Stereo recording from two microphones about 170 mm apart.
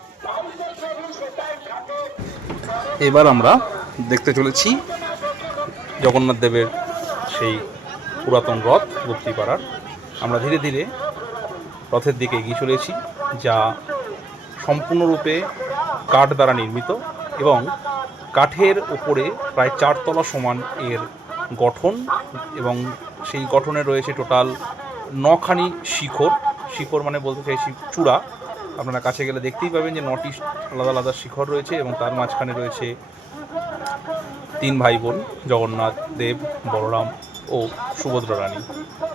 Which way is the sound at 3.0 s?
25° right (ahead or behind).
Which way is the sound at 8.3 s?
5° right (ahead or behind).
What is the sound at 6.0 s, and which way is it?
A man's voice, 5° right (ahead or behind).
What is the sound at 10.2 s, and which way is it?
Speech, 5° right (ahead or behind).